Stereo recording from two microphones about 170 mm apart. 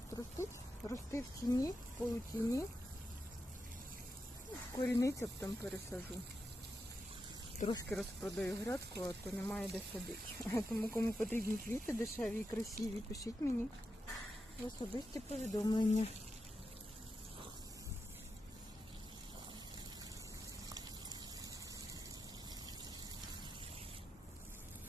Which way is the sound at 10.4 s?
15° left (ahead or behind).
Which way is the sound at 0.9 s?
20° left (ahead or behind).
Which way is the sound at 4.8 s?
20° left (ahead or behind).